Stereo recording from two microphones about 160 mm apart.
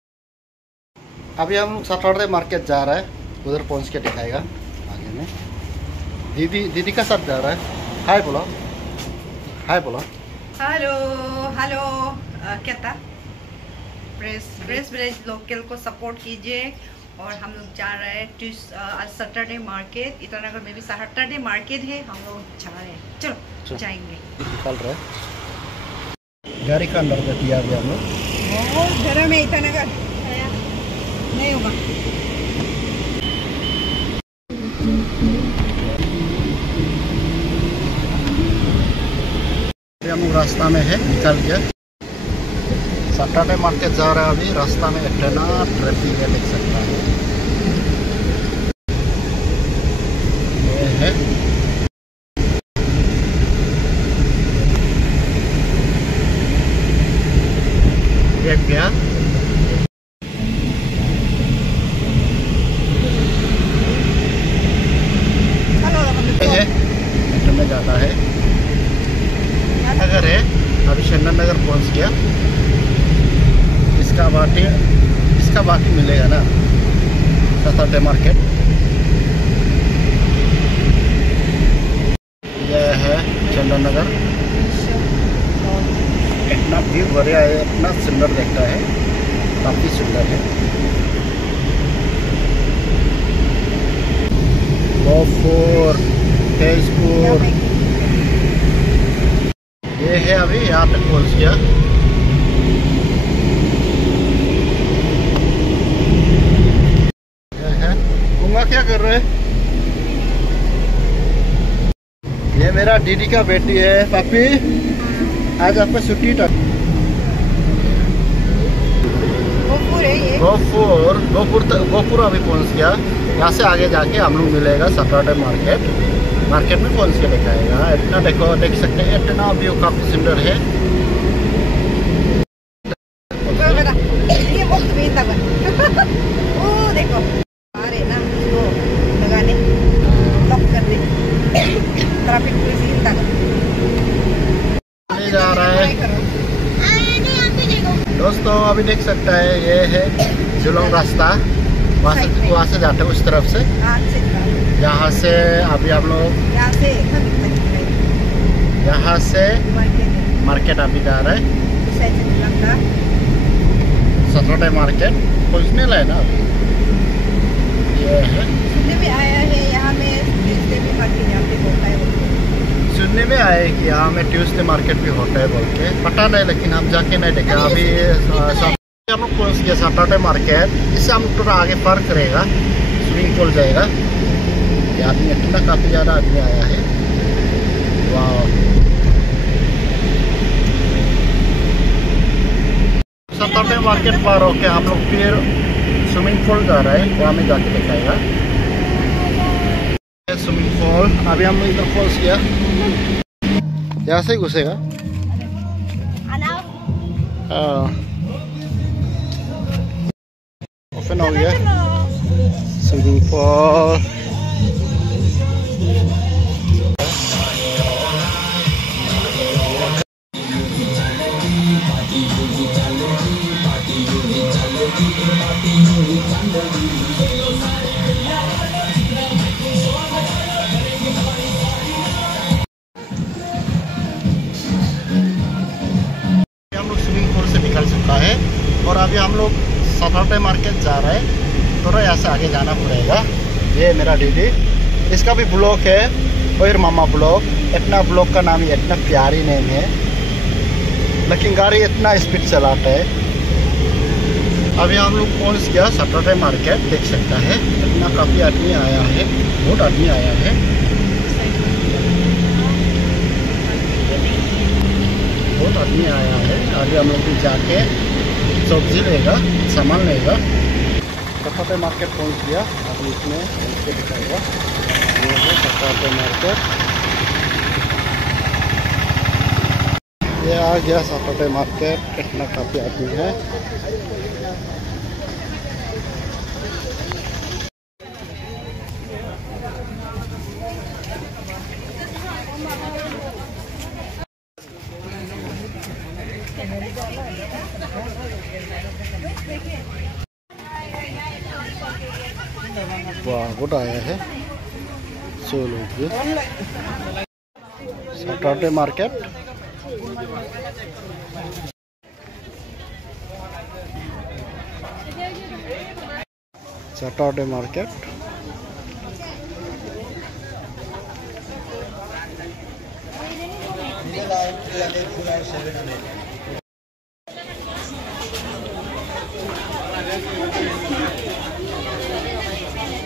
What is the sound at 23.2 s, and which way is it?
Speech, 5° right (ahead or behind).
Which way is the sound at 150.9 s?
25° left (ahead or behind).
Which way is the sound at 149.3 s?
10° left (ahead or behind).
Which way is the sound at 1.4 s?
Centre (ahead or behind).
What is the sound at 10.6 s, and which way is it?
A woman's voice, 5° right (ahead or behind).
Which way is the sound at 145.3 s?
Centre (ahead or behind).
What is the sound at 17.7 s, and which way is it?
A woman's voice, 5° right (ahead or behind).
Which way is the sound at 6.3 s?
5° left (ahead or behind).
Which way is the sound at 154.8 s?
5° left (ahead or behind).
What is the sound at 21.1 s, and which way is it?
A woman's voice, 5° right (ahead or behind).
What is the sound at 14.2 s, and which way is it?
Speech, 5° right (ahead or behind).